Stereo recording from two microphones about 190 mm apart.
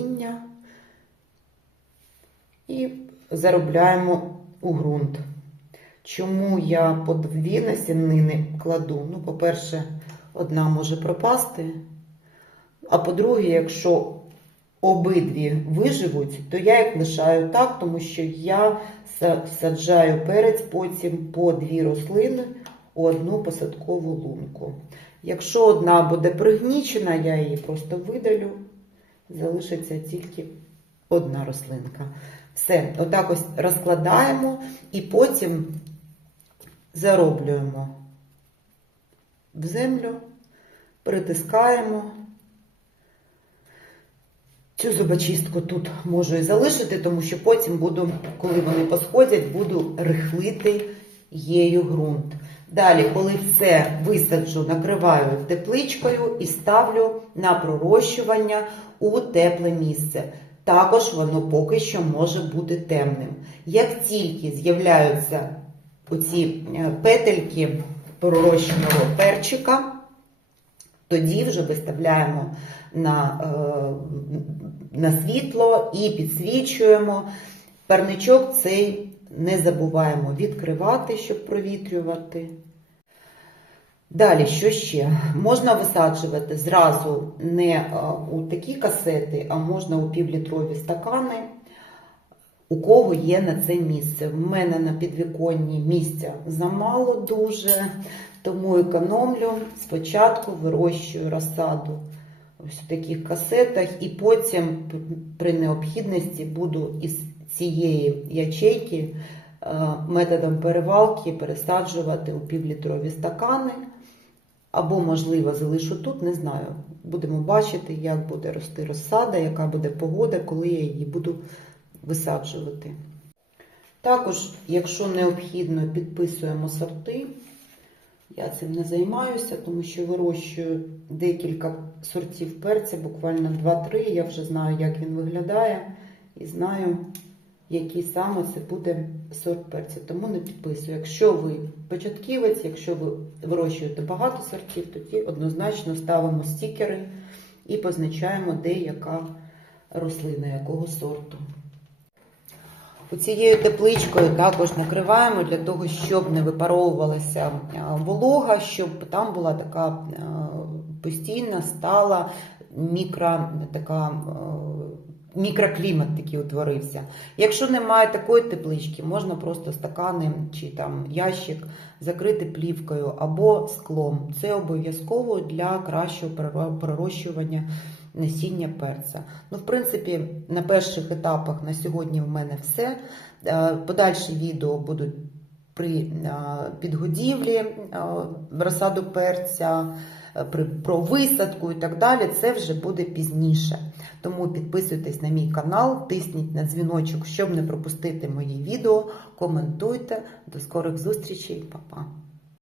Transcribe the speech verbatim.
і заробляємо у ґрунт. Чому я по дві насінини кладу? Ну, по-перше, одна може пропасти, а по-друге, якщо обидві виживуть, то я їх лишаю так, тому що я саджаю перець потім по дві рослини у одну посадкову лунку. Якщо одна буде пригнічена, я її просто видалю, залишиться тільки одна рослинка. Все, отак ось розкладаємо і потім зароблюємо в землю, притискаємо. Цю зубочистку тут можу і залишити, тому що потім буду, коли вони посходять, буду рихлити її ґрунт. Далі, коли все висаджу, накриваю тепличкою і ставлю на пророщування у тепле місце. Також воно поки що може бути темним. Як тільки з'являються оці петельки пророщеного перчика, тоді вже виставляємо на, на світло і підсвічуємо. Парничок цей не забуваємо відкривати, щоб провітрювати. Далі, що ще? Можна висаджувати зразу не у такі касети, а можна у півлітрові стакани, у кого є на це місце. В мене на підвіконні місця замало дуже, тому економлю. Спочатку вирощую розсаду ось в таких касетах, і потім при необхідності буду із цієї ячейки методом перевалки пересаджувати у півлітрові стакани. Або, можливо, залишу тут, не знаю. Будемо бачити, як буде рости розсада, яка буде погода, коли я її буду висаджувати. Також, якщо необхідно, підписуємо сорти. Я цим не займаюся, тому що вирощую декілька сортів перця, буквально два-три. Я вже знаю, як він виглядає, і знаю, який саме це буде сорт перця. Тому не підписую. Якщо ви початківець, якщо ви вирощуєте багато сортів, тоді однозначно ставимо стікери і позначаємо, де яка рослина, якого сорту. Оцією тепличкою також накриваємо для того, щоб не випаровувалася волога, щоб там була така постійна, стала мікро, така, мікроклімат такий утворився. Якщо немає такої теплички, можна просто стакани чи там ящик закрити плівкою або склом. Це обов'язково для кращого пророщування насіння перця. Ну, в принципі, на перших етапах на сьогодні в мене все. Подальші відео будуть при підгодівлі розсаду перця, про висадку і так далі. Це вже буде пізніше. Тому підписуйтесь на мій канал, тисніть на дзвіночок, щоб не пропустити мої відео, коментуйте. До скорих зустрічей, па-па!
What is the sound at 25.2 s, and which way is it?
A woman's voice, 40° right (ahead or behind).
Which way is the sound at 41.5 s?
40° right (ahead or behind).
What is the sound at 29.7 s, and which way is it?
Speech, 55° right (ahead or behind).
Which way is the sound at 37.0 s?
40° right (ahead or behind).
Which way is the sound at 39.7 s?
40° right (ahead or behind).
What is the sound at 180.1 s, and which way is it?
Speech, 30° right (ahead or behind).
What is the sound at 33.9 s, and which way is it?
A woman's voice, 40° right (ahead or behind).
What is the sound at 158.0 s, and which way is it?
Speech, 40° right (ahead or behind).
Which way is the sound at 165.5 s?
30° right (ahead or behind).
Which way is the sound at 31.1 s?
40° right (ahead or behind).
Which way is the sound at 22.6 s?
40° right (ahead or behind).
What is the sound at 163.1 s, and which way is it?
Speech, 35° right (ahead or behind).